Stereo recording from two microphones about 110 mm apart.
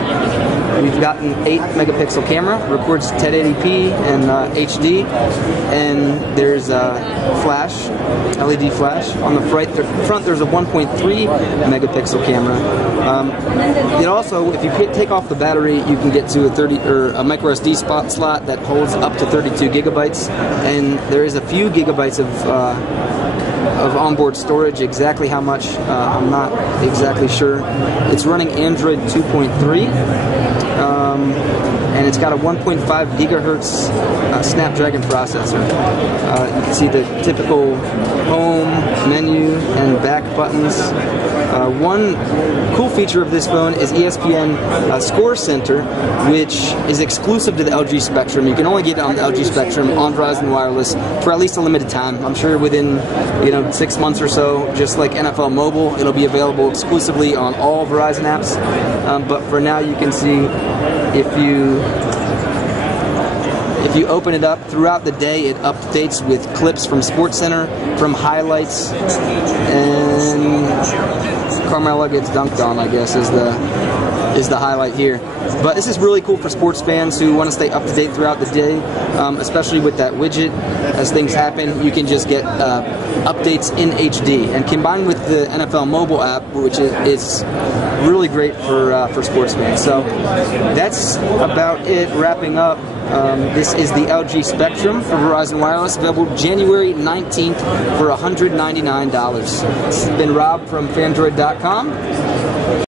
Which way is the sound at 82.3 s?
35° left (ahead or behind).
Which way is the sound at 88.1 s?
30° left (ahead or behind).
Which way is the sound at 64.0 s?
35° left (ahead or behind).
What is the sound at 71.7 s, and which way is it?
Speech, 40° left (ahead or behind).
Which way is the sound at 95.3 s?
40° left (ahead or behind).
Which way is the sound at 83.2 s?
30° left (ahead or behind).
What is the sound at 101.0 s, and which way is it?
Speech, 30° left (ahead or behind).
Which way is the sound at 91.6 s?
30° left (ahead or behind).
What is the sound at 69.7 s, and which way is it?
Speech, 30° left (ahead or behind).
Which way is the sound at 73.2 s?
30° left (ahead or behind).